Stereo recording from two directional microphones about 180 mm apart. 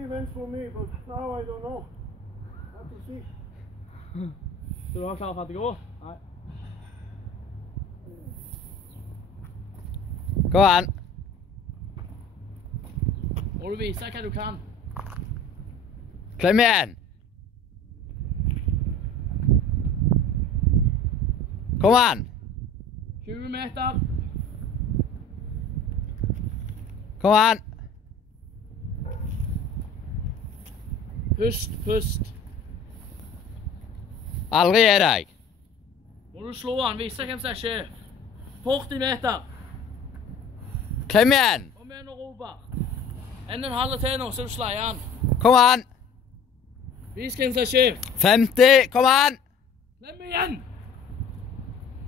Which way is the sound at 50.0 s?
60° right (ahead or behind).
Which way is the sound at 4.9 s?
35° left (ahead or behind).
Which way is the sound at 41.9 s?
25° right (ahead or behind).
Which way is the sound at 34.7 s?
Centre (ahead or behind).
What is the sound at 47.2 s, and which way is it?
Speech, 65° right (ahead or behind).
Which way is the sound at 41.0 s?
Centre (ahead or behind).